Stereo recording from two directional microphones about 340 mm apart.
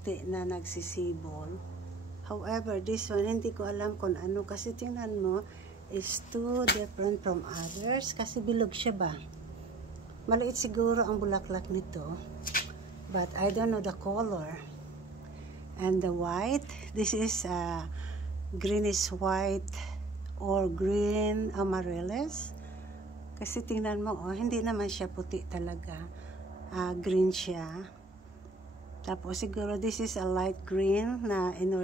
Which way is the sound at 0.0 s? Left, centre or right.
Centre.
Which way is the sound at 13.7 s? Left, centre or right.
Centre.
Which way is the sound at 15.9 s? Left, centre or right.
Centre.